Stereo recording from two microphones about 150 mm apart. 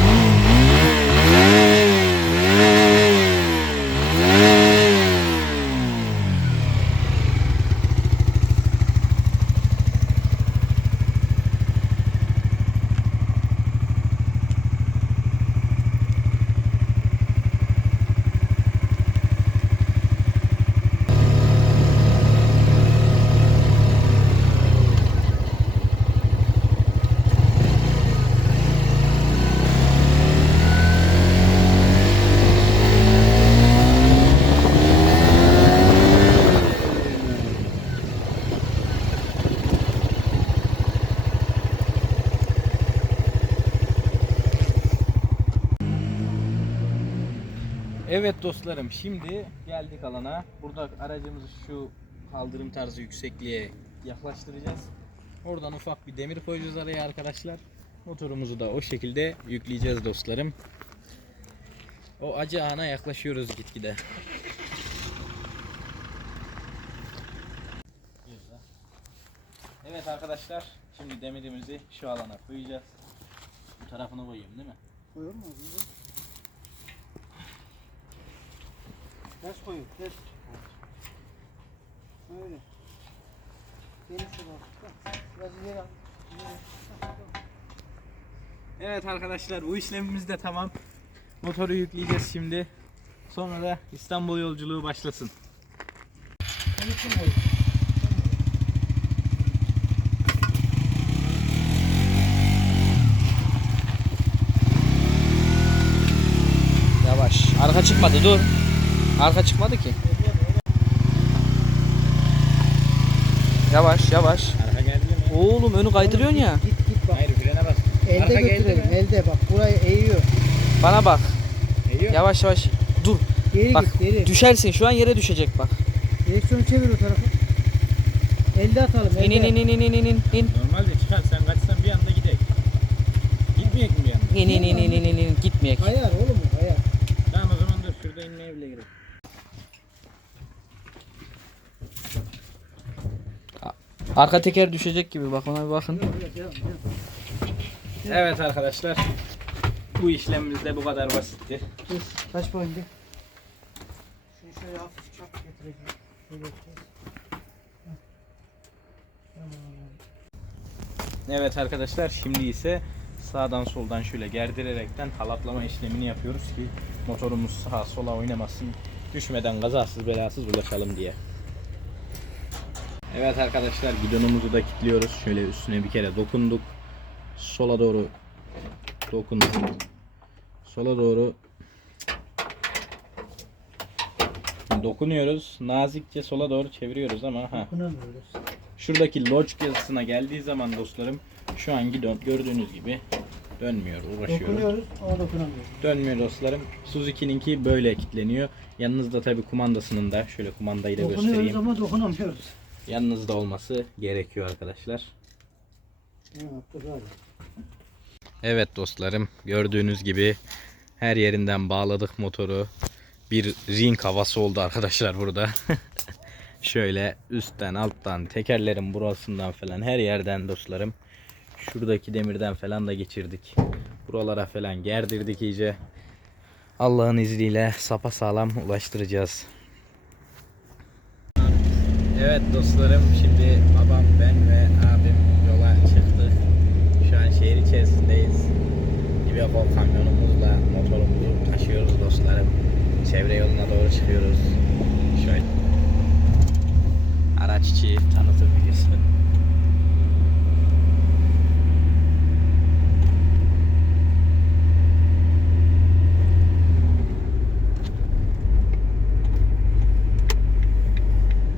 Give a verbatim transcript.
Evet dostlarım, şimdi geldik alana. Burada aracımızı şu kaldırım tarzı yüksekliğe yaklaştıracağız. Oradan ufak bir demir koyacağız araya arkadaşlar. Motorumuzu da o şekilde yükleyeceğiz dostlarım. O acı ana yaklaşıyoruz gitgide. Evet arkadaşlar, şimdi demirimizi şu alana koyacağız. Bu tarafını koyayım değil mi? Koyuyor mu? Ters koyuyor, ters. Öyle. Geniş olarak. Biraz ileri al. Evet arkadaşlar, bu işlemimiz de tamam. Motoru yükleyeceğiz şimdi. Sonra da İstanbul yolculuğu başlasın. Yavaş. Arka çıkmadı, dur. Arka çıkmadı ki. Yavaş yavaş. Arka geldi mi? Oğlum önü kaydırıyorsun ya. Git git bak. Hayır, frene bas. Elde arka götürelim. Elde bak. Burayı eğiyor. Bana bak. Eğiyor. Yavaş yavaş. Dur. Geri bak, git geri. Düşersin. Şu an yere düşecek bak. Direksiyonu çevir o tarafa. Elde atalım. Elde. İn in in in in in in. Normalde çıkar. Sen kaçsan bir anda gidelim. Gitmeyek mi bir anda? İn in in in in in. Gitmeyek. Hayır oğlum hayır. Tamam o zaman dur. Şurada inmeye bile gerek. Arka teker düşecek gibi, bak ona bir bakın. Evet arkadaşlar, bu işlemimiz de bu kadar basitti. Kaç boyunca? Şunu şöyle hafif çap getireceğim. Evet arkadaşlar, şimdi ise sağdan soldan şöyle gerdirerekten halatlama işlemini yapıyoruz ki motorumuz sağa sola oynamasın, düşmeden kazasız belasız ulaşalım diye. Evet arkadaşlar, bidonumuzu da kilitliyoruz. Şöyle üstüne bir kere dokunduk. Sola doğru dokunduk. Sola doğru dokunuyoruz. Nazikçe sola doğru çeviriyoruz ama ha. Şuradaki lock yazısına geldiği zaman dostlarım, şu an gidon gördüğünüz gibi dönmüyor, uğraşıyoruz. Dokunuyoruz ama dokunamıyoruz. Dönmüyor dostlarım. Suzuki'ninki böyle kilitleniyor. Yanınızda tabi kumandasının da şöyle kumandayı da göstereyim. Dokunuyoruz ama dokunamıyoruz. Yanınızda olması gerekiyor arkadaşlar. Evet dostlarım, gördüğünüz gibi her yerinden bağladık motoru. Bir ring havası oldu arkadaşlar burada. Şöyle üstten alttan tekerlerin burasından falan her yerden dostlarım. Şuradaki demirden falan da geçirdik. Buralara falan gerdirdik iyice. Allah'ın izniyle sapasağlam ulaştıracağız. Evet dostlarım, şimdi babam, ben ve abim yola çıktık. Şu an şehir içerisindeyiz. İbeko kamyonumuzla motorumuzu taşıyoruz dostlarım. Çevre yoluna doğru çıkıyoruz. Şöyle araç içi tanıtım videosu.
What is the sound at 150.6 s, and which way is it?
Speech, centre (ahead or behind).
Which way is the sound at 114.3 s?
35° left (ahead or behind).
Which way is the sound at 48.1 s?
10° left (ahead or behind).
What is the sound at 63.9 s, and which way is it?
Vehicle, 65° right (ahead or behind).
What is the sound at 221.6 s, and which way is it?
Speech, 5° right (ahead or behind).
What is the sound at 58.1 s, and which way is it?
Speech, 75° left (ahead or behind).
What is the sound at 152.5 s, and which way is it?
Speech, 40° left (ahead or behind).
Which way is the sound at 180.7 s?
70° right (ahead or behind).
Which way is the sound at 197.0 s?
60° right (ahead or behind).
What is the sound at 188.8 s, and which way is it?
Speech, 55° right (ahead or behind).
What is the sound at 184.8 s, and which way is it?
Speech, 50° right (ahead or behind).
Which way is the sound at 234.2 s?
20° right (ahead or behind).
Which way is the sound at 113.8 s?
20° left (ahead or behind).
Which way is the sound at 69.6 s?
10° left (ahead or behind).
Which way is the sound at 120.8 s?
30° left (ahead or behind).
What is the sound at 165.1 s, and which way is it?
Speech, 20° right (ahead or behind).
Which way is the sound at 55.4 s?
90° left.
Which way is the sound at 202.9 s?
35° right (ahead or behind).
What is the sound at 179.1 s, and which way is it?
Speech, 60° right (ahead or behind).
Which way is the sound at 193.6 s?
55° right (ahead or behind).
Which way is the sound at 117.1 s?
70° left (ahead or behind).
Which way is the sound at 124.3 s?
50° left (ahead or behind).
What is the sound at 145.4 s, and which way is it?
Speech, 10° left (ahead or behind).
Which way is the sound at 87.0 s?
5° left (ahead or behind).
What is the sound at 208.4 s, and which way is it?
Speech, 5° left (ahead or behind).